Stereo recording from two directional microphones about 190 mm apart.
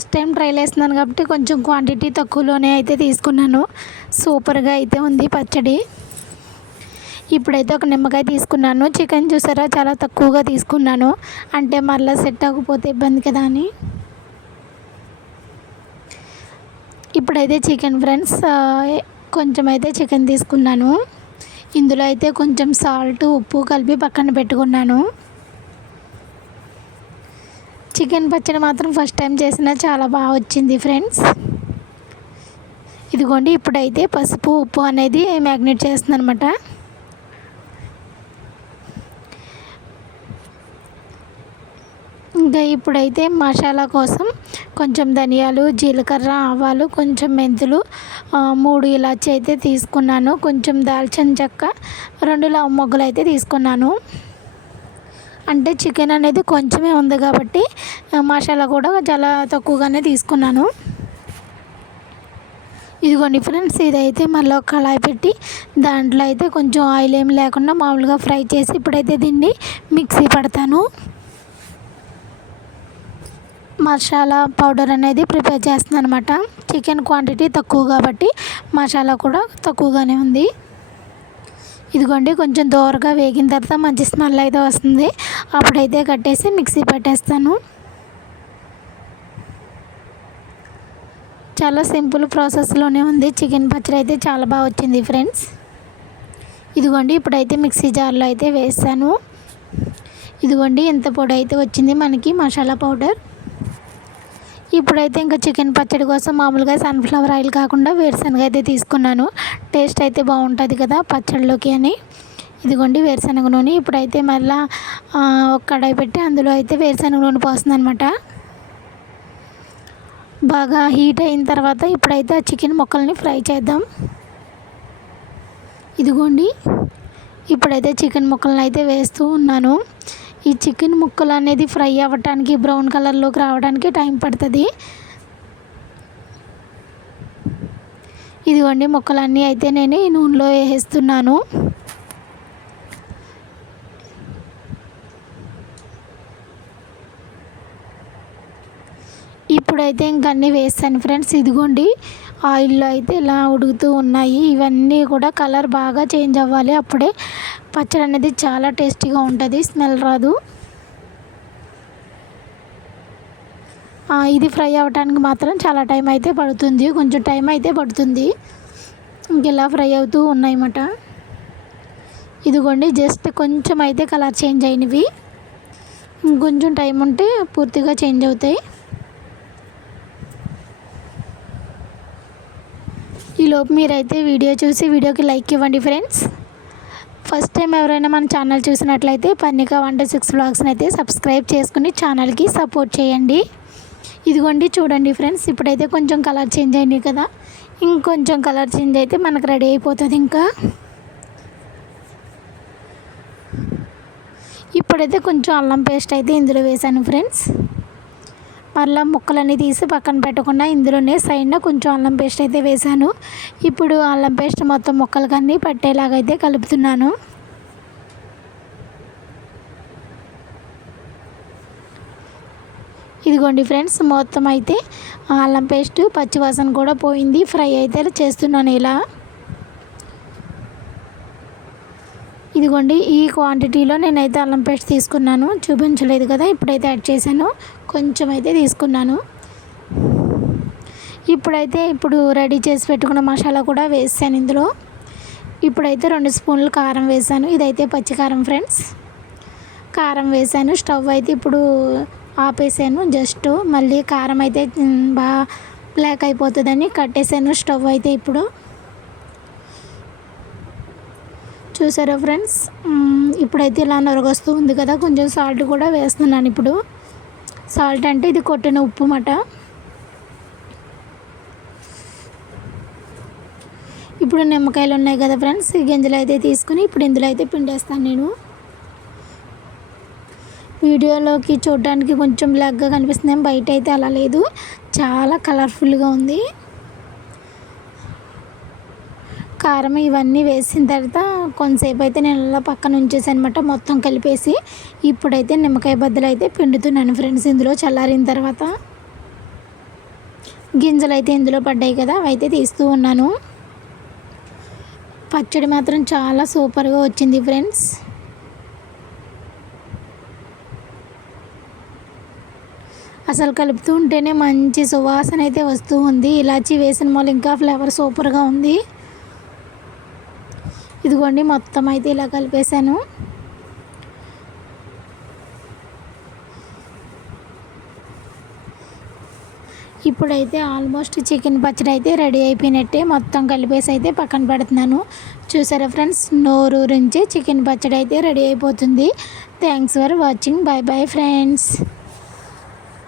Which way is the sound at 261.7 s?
40° left (ahead or behind).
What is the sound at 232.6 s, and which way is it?
Speech, 45° left (ahead or behind).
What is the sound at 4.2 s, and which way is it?
A woman's voice, 55° left (ahead or behind).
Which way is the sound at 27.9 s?
45° left (ahead or behind).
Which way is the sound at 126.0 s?
55° left (ahead or behind).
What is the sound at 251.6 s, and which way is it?
Speech, 40° left (ahead or behind).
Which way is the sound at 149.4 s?
55° left (ahead or behind).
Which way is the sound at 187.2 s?
50° left (ahead or behind).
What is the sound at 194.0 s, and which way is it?
A woman's voice, 45° left (ahead or behind).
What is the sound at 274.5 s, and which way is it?
A woman's voice, 40° left (ahead or behind).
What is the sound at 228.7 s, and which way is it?
Speech, 50° left (ahead or behind).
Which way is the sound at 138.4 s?
50° left (ahead or behind).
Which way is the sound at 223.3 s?
50° left (ahead or behind).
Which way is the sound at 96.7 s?
50° left (ahead or behind).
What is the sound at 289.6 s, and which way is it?
A woman's voice, 45° left (ahead or behind).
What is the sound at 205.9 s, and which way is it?
Speech, 55° left (ahead or behind).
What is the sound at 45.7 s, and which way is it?
A woman's voice, 50° left (ahead or behind).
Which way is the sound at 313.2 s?
45° left (ahead or behind).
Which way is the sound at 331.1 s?
50° left (ahead or behind).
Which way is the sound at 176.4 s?
45° left (ahead or behind).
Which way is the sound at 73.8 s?
60° left (ahead or behind).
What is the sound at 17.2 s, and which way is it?
A woman's voice, 60° left (ahead or behind).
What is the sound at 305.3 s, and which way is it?
A woman's voice, 45° left (ahead or behind).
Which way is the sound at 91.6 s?
60° left (ahead or behind).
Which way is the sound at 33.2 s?
50° left (ahead or behind).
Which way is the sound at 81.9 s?
55° left (ahead or behind).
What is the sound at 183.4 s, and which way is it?
Speech, 55° left (ahead or behind).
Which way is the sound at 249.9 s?
45° left (ahead or behind).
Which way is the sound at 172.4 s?
40° left (ahead or behind).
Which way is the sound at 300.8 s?
40° left (ahead or behind).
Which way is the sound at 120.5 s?
65° left (ahead or behind).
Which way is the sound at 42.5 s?
50° left (ahead or behind).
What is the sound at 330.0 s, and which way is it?
A woman's voice, 40° left (ahead or behind).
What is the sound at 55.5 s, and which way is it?
Speech, 50° left (ahead or behind).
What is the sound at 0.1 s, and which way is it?
A woman's voice, 50° left (ahead or behind).